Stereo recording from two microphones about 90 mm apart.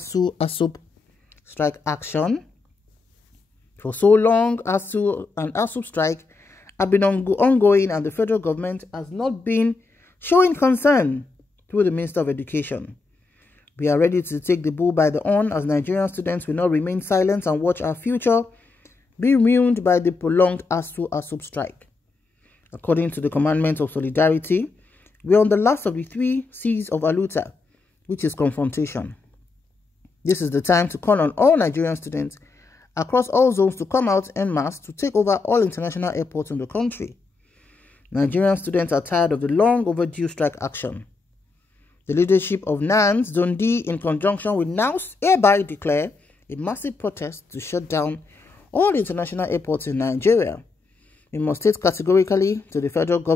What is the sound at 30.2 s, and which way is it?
Speech, 25° left (ahead or behind).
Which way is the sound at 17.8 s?
25° left (ahead or behind).